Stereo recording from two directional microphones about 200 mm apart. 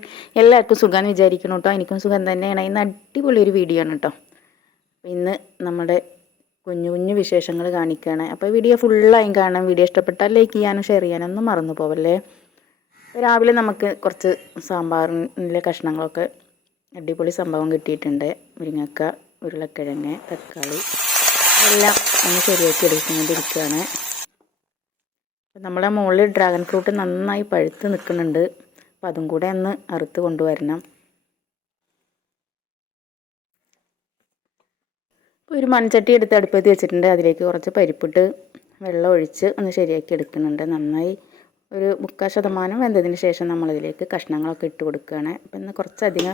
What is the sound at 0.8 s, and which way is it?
A woman's voice, 25° left (ahead or behind).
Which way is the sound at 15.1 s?
5° left (ahead or behind).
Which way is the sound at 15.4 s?
15° left (ahead or behind).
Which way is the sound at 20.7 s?
Centre (ahead or behind).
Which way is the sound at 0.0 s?
25° left (ahead or behind).